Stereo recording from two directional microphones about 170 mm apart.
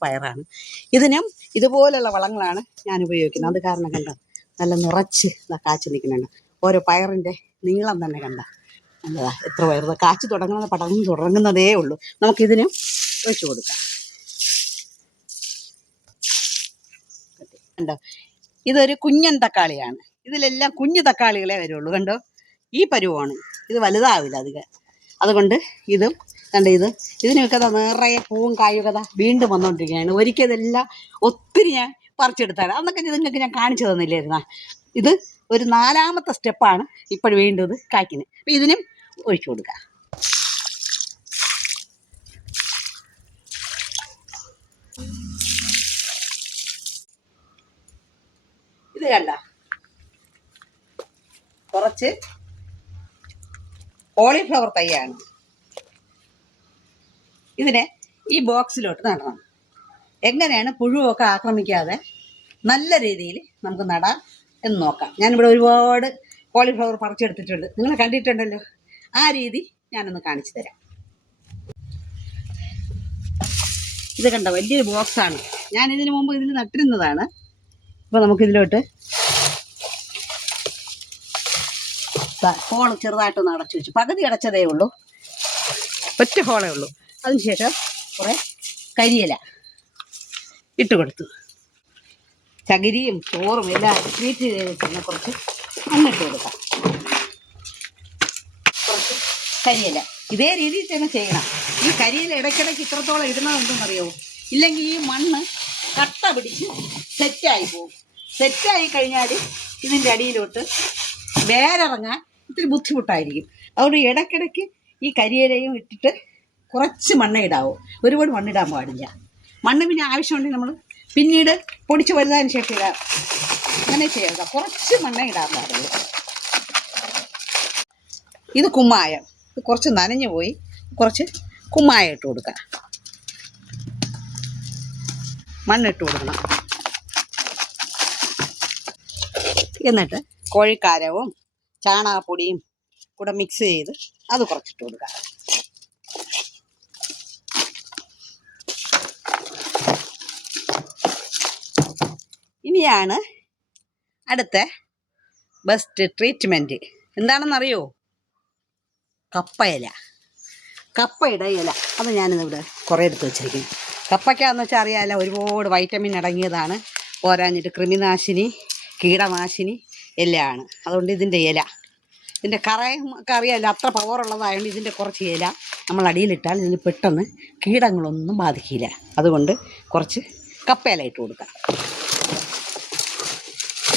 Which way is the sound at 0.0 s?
Centre (ahead or behind).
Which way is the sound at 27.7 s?
55° left (ahead or behind).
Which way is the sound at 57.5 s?
10° left (ahead or behind).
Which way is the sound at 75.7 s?
20° left (ahead or behind).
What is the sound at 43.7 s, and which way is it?
Drip, 5° left (ahead or behind).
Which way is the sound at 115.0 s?
10° left (ahead or behind).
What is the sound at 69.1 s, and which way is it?
A woman's voice, 15° left (ahead or behind).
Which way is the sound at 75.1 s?
15° left (ahead or behind).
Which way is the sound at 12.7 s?
Centre (ahead or behind).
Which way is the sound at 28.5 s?
20° left (ahead or behind).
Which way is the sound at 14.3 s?
10° right (ahead or behind).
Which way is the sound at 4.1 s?
15° left (ahead or behind).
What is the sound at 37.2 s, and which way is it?
A woman's voice, 15° left (ahead or behind).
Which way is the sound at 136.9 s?
15° right (ahead or behind).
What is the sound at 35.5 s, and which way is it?
Speech, 5° left (ahead or behind).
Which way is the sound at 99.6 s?
25° left (ahead or behind).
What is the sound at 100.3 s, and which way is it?
Speech, 10° left (ahead or behind).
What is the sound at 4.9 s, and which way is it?
Speech, 20° left (ahead or behind).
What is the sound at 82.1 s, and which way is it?
A woman's voice, 25° left (ahead or behind).